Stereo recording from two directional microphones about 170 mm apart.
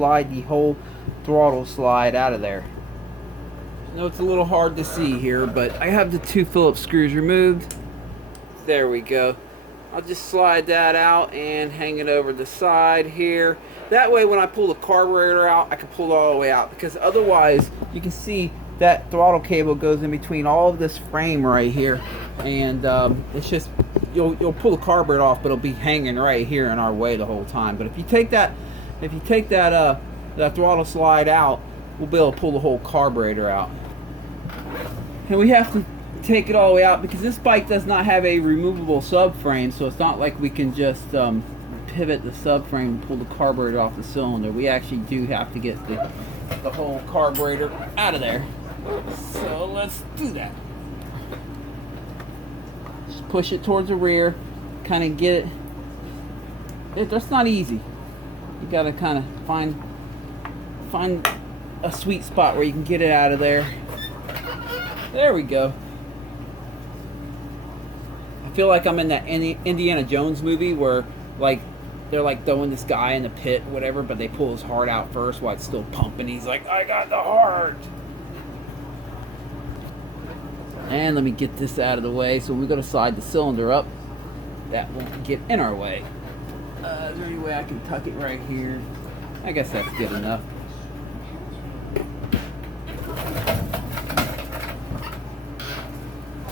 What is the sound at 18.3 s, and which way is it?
Speech, 10° right (ahead or behind).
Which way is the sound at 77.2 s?
35° right (ahead or behind).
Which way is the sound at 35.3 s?
45° right (ahead or behind).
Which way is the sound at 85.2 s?
35° right (ahead or behind).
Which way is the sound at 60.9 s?
40° right (ahead or behind).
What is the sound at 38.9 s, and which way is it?
Speech, 45° right (ahead or behind).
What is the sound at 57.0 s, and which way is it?
Speech, 35° right (ahead or behind).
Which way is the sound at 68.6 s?
40° right (ahead or behind).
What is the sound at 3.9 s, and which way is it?
Speech, 35° right (ahead or behind).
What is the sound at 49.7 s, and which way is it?
Speech, 35° right (ahead or behind).